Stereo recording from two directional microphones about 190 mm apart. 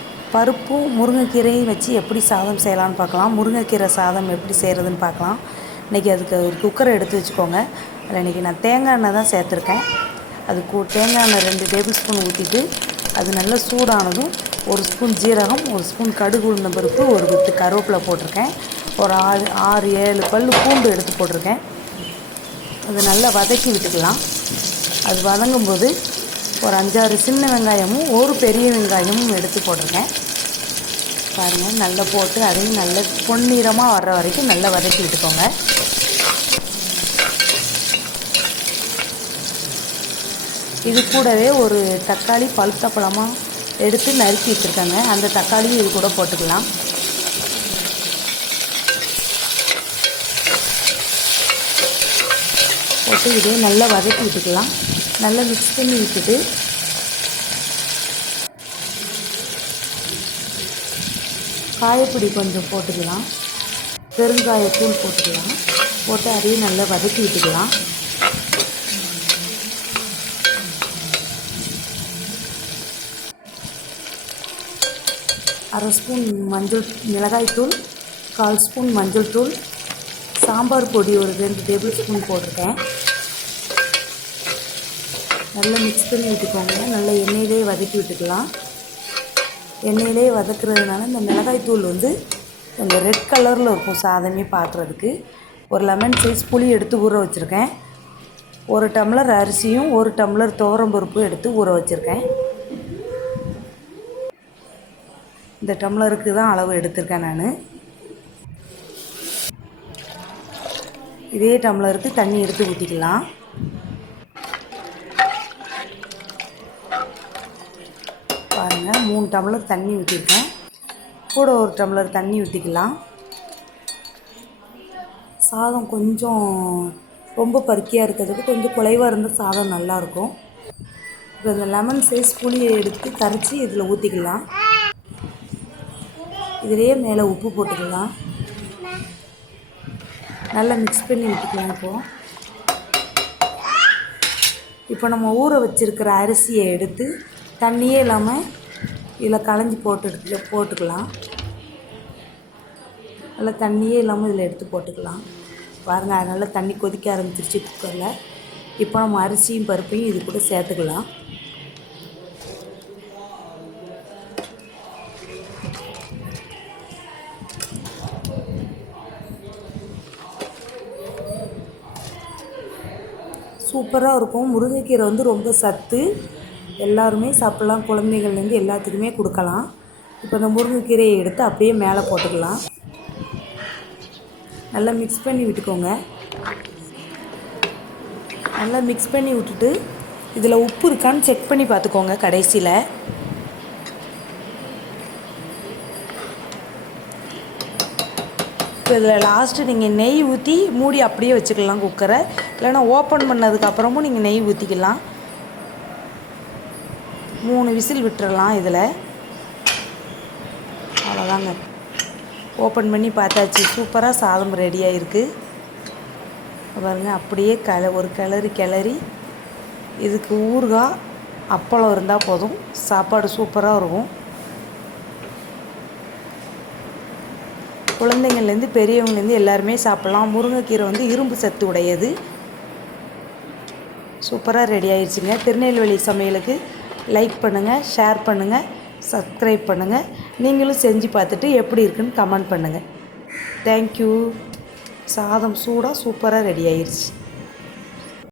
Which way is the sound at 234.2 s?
30° left (ahead or behind).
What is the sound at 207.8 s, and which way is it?
A woman's voice, 25° left (ahead or behind).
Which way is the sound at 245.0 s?
30° left (ahead or behind).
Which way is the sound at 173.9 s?
35° left (ahead or behind).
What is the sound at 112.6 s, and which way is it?
Speech, 10° left (ahead or behind).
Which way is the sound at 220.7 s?
25° left (ahead or behind).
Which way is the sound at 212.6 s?
25° left (ahead or behind).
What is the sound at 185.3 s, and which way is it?
A woman's voice, 25° left (ahead or behind).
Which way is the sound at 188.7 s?
30° left (ahead or behind).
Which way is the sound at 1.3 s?
25° left (ahead or behind).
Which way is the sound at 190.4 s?
30° left (ahead or behind).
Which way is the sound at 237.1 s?
30° left (ahead or behind).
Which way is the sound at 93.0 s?
30° left (ahead or behind).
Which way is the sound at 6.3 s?
20° left (ahead or behind).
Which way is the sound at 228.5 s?
25° left (ahead or behind).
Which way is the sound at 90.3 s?
30° left (ahead or behind).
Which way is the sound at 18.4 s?
20° left (ahead or behind).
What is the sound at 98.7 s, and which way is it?
A woman's voice, 30° left (ahead or behind).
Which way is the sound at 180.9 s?
35° left (ahead or behind).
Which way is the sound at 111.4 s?
25° left (ahead or behind).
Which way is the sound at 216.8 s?
25° left (ahead or behind).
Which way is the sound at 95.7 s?
30° left (ahead or behind).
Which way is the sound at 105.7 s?
25° left (ahead or behind).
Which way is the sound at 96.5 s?
25° left (ahead or behind).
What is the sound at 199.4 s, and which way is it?
A woman's voice, 25° left (ahead or behind).